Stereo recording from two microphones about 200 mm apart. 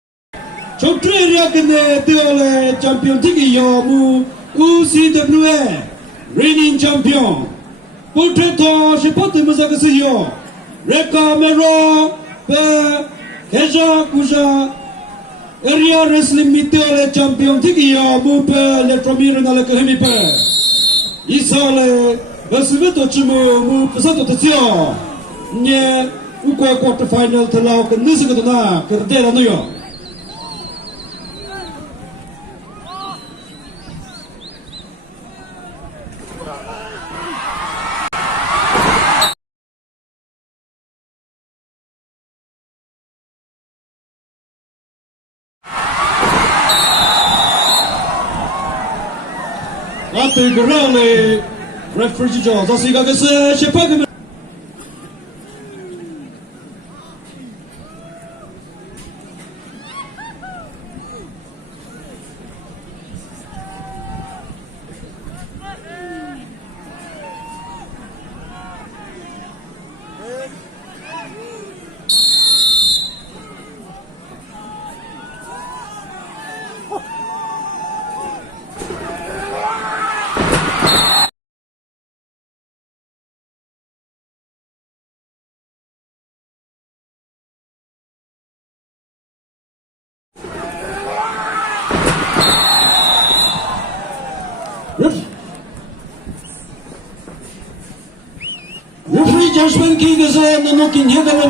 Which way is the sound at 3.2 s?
40° right (ahead or behind).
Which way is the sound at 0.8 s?
40° right (ahead or behind).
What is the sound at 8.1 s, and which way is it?
Speech, 40° right (ahead or behind).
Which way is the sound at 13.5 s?
40° right (ahead or behind).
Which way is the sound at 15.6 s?
40° right (ahead or behind).